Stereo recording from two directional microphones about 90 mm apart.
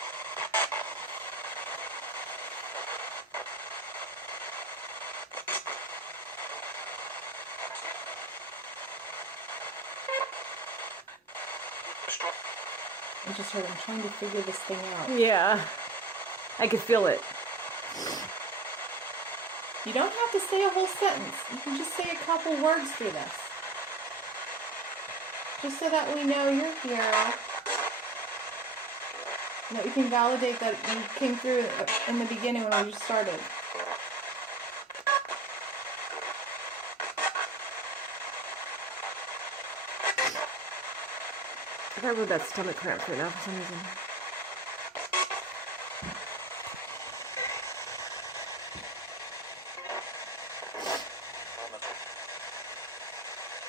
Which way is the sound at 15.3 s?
45° left (ahead or behind).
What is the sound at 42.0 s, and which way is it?
Speech, 30° left (ahead or behind).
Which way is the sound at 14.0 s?
20° left (ahead or behind).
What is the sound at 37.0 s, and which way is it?
Filing, 25° left (ahead or behind).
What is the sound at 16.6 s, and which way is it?
Speech, 30° left (ahead or behind).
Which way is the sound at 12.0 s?
20° left (ahead or behind).